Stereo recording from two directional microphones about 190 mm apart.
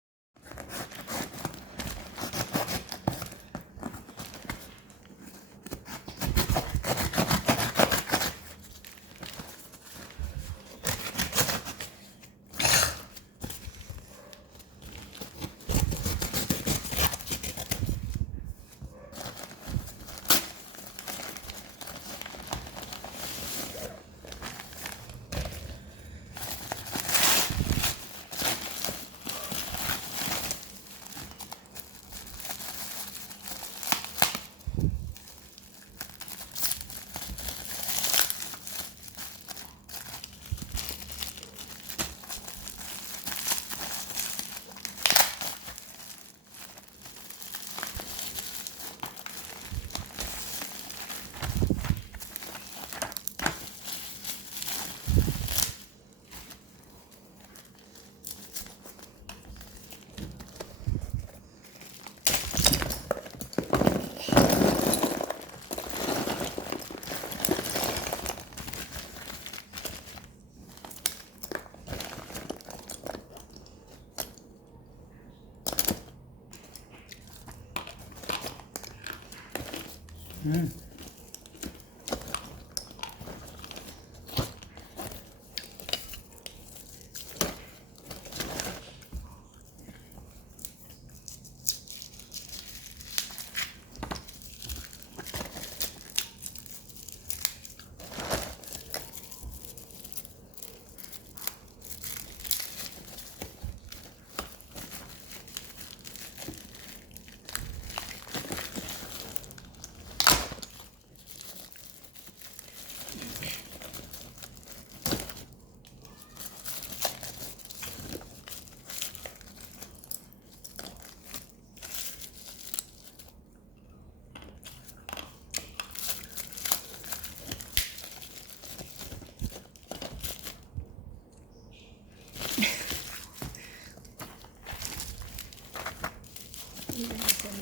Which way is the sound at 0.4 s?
15° left (ahead or behind).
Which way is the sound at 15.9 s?
25° left (ahead or behind).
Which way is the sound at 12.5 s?
60° left (ahead or behind).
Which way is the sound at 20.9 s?
20° left (ahead or behind).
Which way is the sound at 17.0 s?
35° left (ahead or behind).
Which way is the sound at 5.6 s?
15° left (ahead or behind).